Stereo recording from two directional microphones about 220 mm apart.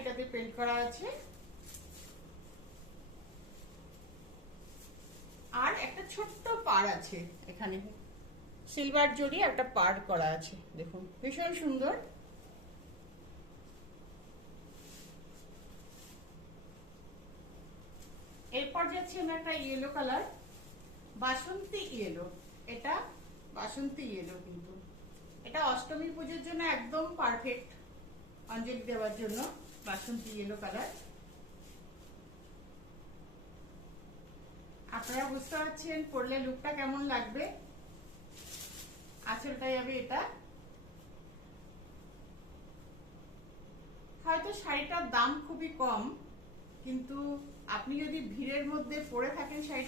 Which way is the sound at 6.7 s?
10° right (ahead or behind).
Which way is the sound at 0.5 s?
10° right (ahead or behind).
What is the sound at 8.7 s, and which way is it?
A woman's voice, 25° right (ahead or behind).